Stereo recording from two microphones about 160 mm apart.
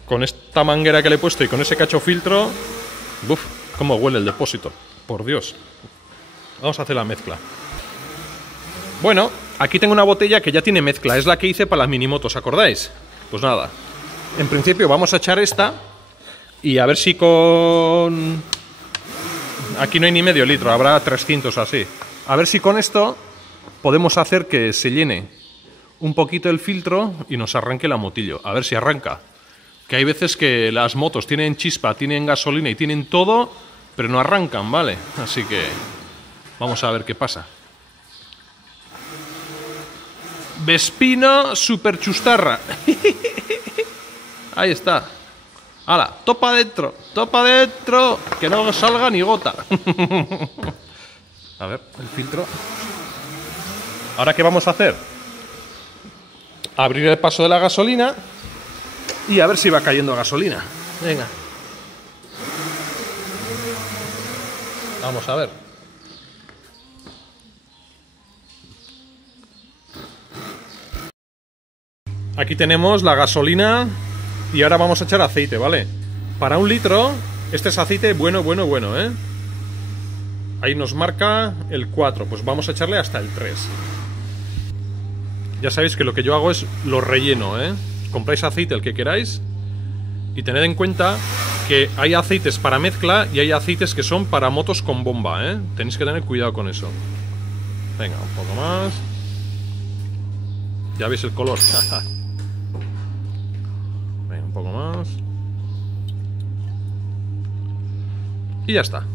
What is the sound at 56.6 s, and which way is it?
A man's voice, centre (ahead or behind).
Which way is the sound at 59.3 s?
15° right (ahead or behind).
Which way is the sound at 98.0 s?
5° right (ahead or behind).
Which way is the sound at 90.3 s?
5° right (ahead or behind).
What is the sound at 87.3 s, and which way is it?
Speech, 5° right (ahead or behind).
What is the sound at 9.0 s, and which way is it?
A man's voice, 10° right (ahead or behind).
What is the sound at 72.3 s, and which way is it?
A man's voice, 10° right (ahead or behind).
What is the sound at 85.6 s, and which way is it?
A man's voice, 15° right (ahead or behind).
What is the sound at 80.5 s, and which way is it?
A man's voice, 10° right (ahead or behind).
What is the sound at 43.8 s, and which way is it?
Insect, 5° left (ahead or behind).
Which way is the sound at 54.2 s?
10° right (ahead or behind).